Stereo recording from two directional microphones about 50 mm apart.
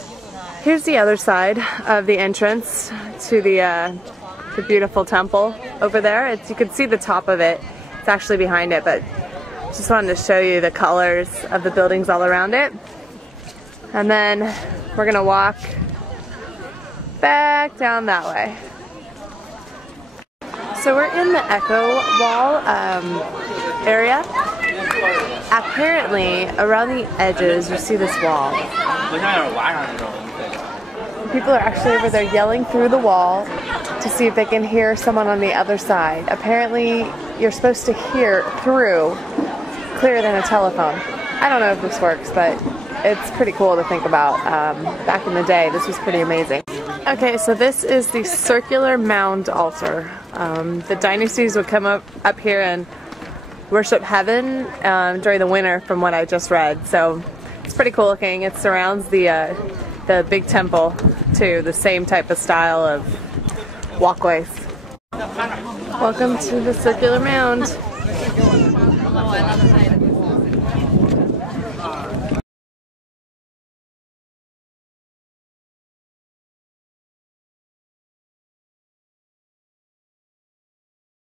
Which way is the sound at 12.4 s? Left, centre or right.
Centre.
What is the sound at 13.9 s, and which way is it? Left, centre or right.
Speech, right.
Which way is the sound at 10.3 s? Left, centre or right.
Right.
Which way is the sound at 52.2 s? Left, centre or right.
Right.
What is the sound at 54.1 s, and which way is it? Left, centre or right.
Speech, right.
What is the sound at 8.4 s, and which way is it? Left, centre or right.
Speech, right.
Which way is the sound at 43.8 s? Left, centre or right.
Centre.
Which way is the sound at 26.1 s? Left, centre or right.
Right.